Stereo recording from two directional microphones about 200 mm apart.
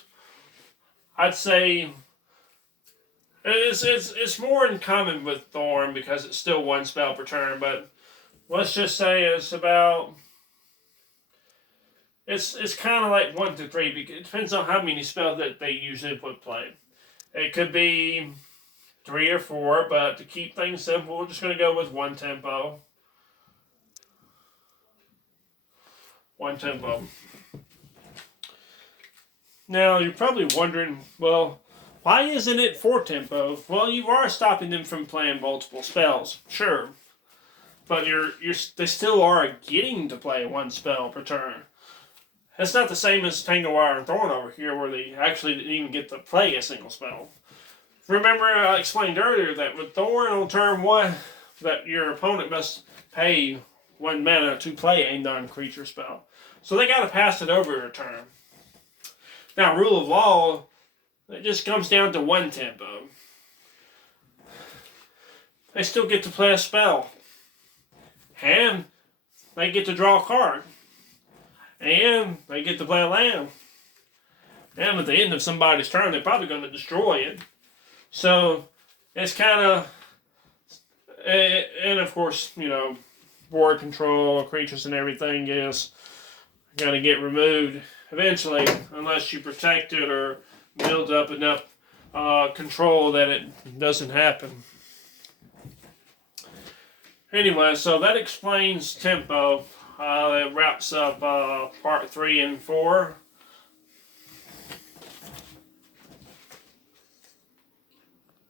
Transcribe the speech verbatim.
I'd say it's, it's, it's more in common with Thorn because it's still one spell per turn, but let's just say it's about, it's it's kind of like one to three, because it depends on how many spells that they usually put play. It could be three or four, but to keep things simple, we're just going to go with one tempo. One tempo. Now, you're probably wondering, well, why isn't it four tempo? Well, you are stopping them from playing multiple spells, sure. But you're you're they still are getting to play one spell per turn. It's not the same as Tangle Wire and Thorn over here, where they actually didn't even get to play a single spell. Remember, I explained earlier that with Thorn on turn one, that your opponent must pay one mana to play a non-creature spell. So they got to pass it over a turn. Now, Rule of Law, it just comes down to one tempo. They still get to play a spell. And they get to draw a card. And they get to play a land. And at the end of somebody's turn, they're probably going to destroy it. So, it's kind of... And of course, you know, board control, creatures and everything is going to get removed eventually, unless you protect it or build up enough uh, control that it doesn't happen. Anyway, so that explains tempo. Uh, that wraps up uh, part three and four.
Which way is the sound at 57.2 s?
10° left (ahead or behind).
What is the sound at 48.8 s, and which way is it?
Speech, 15° left (ahead or behind).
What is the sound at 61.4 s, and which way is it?
Speech, 5° left (ahead or behind).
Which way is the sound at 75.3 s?
15° left (ahead or behind).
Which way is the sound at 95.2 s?
20° left (ahead or behind).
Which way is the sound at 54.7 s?
15° left (ahead or behind).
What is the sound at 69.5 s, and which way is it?
Speech, 5° left (ahead or behind).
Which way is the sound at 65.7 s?
10° left (ahead or behind).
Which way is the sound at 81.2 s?
10° left (ahead or behind).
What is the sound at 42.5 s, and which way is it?
Speech, 15° left (ahead or behind).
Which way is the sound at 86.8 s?
10° left (ahead or behind).